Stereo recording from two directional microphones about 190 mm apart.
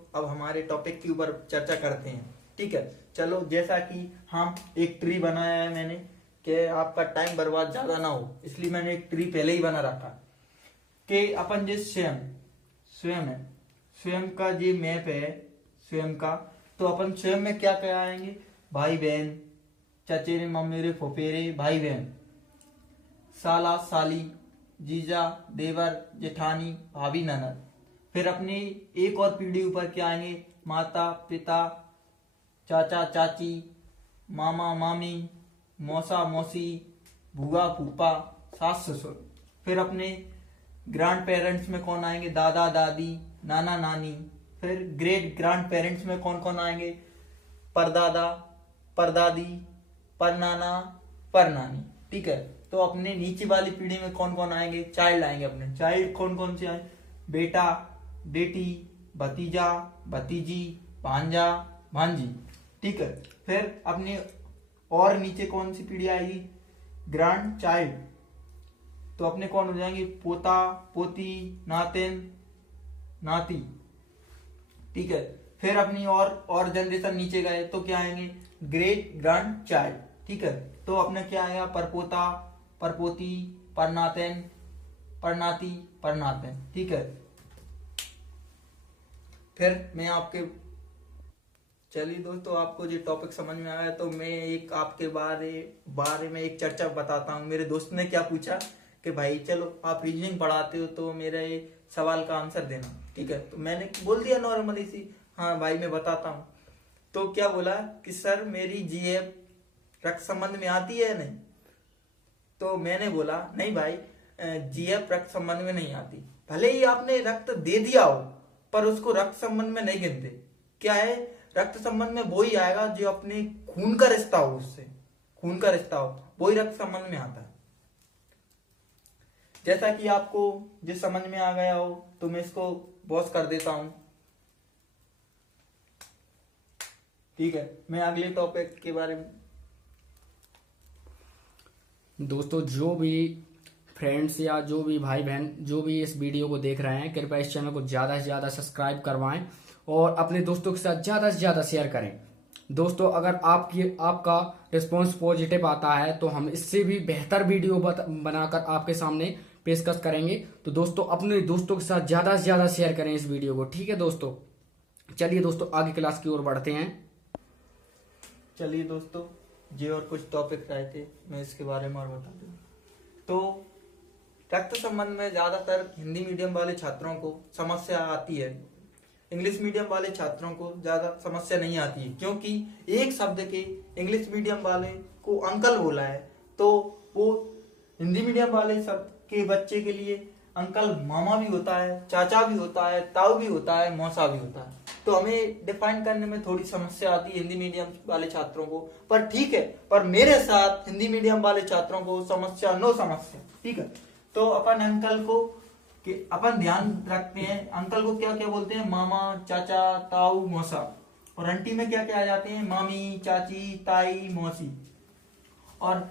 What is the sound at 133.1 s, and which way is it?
Speech, 15° left (ahead or behind).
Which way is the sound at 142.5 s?
15° right (ahead or behind).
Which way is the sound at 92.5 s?
20° left (ahead or behind).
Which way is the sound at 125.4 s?
10° left (ahead or behind).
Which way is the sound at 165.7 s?
Centre (ahead or behind).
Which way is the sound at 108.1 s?
15° left (ahead or behind).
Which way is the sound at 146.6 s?
5° right (ahead or behind).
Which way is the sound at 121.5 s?
15° left (ahead or behind).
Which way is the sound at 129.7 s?
10° left (ahead or behind).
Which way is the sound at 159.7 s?
15° right (ahead or behind).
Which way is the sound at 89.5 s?
20° left (ahead or behind).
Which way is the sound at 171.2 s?
15° left (ahead or behind).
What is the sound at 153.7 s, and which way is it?
A man's voice, 10° right (ahead or behind).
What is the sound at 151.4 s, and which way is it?
A man's voice, 15° right (ahead or behind).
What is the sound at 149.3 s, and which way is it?
Speech, 5° right (ahead or behind).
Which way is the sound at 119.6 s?
10° left (ahead or behind).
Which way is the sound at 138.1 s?
15° left (ahead or behind).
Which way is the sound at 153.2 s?
Centre (ahead or behind).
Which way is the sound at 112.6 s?
10° left (ahead or behind).